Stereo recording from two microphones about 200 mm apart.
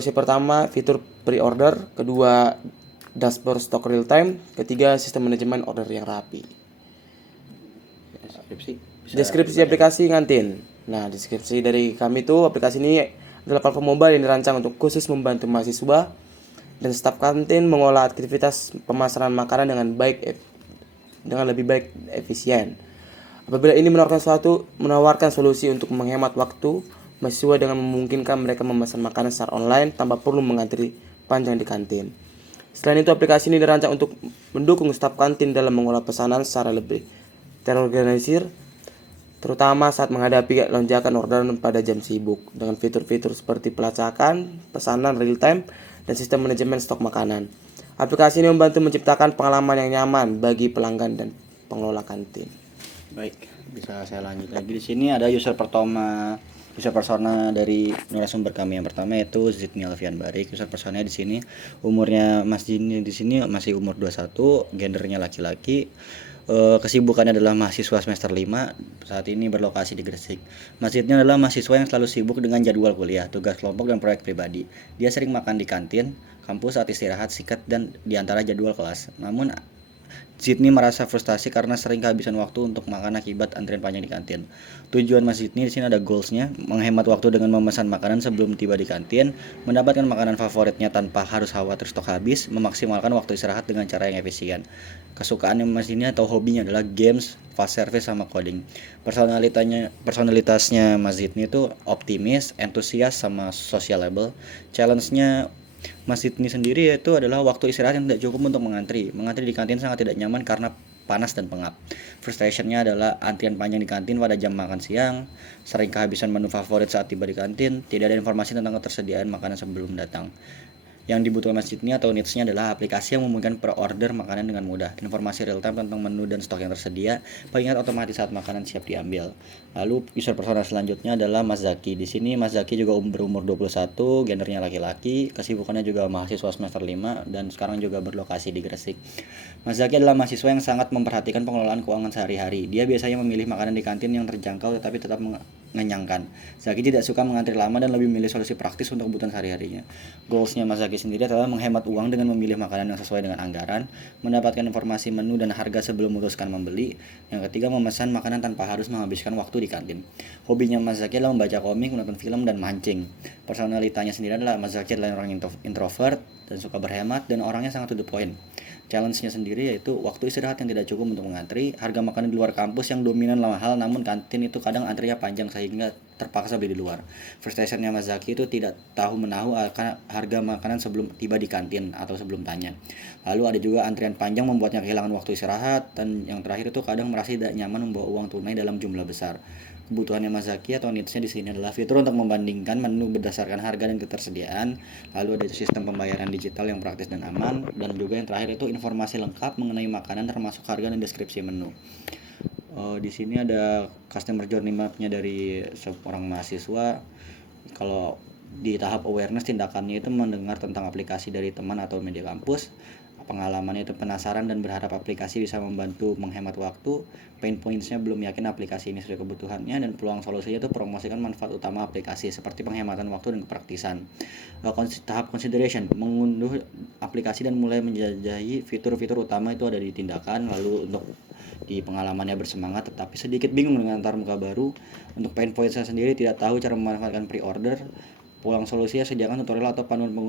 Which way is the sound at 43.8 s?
10° right (ahead or behind).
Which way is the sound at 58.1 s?
35° right (ahead or behind).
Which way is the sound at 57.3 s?
25° right (ahead or behind).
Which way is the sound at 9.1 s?
20° right (ahead or behind).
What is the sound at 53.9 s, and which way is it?
Speech, 20° right (ahead or behind).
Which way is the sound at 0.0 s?
20° right (ahead or behind).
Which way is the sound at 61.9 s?
35° right (ahead or behind).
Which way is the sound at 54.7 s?
Centre (ahead or behind).